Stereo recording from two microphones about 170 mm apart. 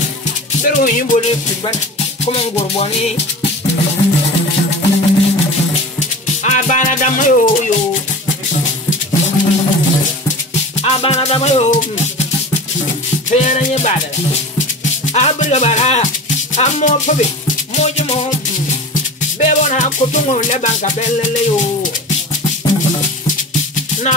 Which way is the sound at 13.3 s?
45° left (ahead or behind).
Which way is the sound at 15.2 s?
45° left (ahead or behind).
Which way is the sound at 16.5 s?
45° left (ahead or behind).